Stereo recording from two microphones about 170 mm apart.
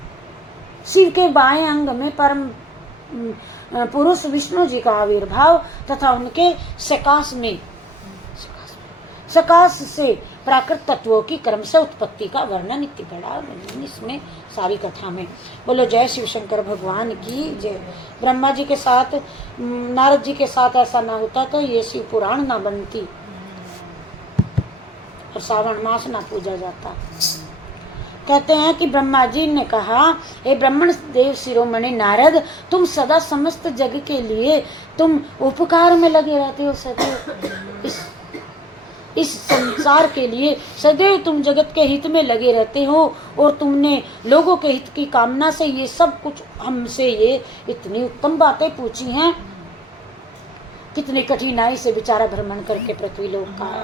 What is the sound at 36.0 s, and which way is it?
A child's voice, 20° left (ahead or behind).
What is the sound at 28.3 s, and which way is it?
A woman's voice, 20° left (ahead or behind).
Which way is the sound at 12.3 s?
35° left (ahead or behind).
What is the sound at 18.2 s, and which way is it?
A woman's voice, 25° left (ahead or behind).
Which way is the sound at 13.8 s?
30° left (ahead or behind).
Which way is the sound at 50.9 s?
25° left (ahead or behind).